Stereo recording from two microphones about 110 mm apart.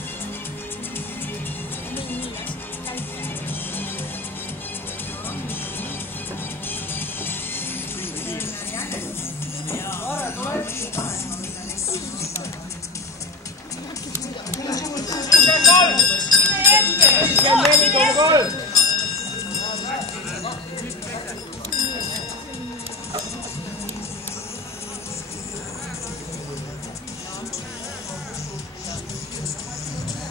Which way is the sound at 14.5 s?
35° left (ahead or behind).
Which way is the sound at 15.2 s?
35° left (ahead or behind).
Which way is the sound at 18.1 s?
40° right (ahead or behind).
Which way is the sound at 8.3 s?
20° left (ahead or behind).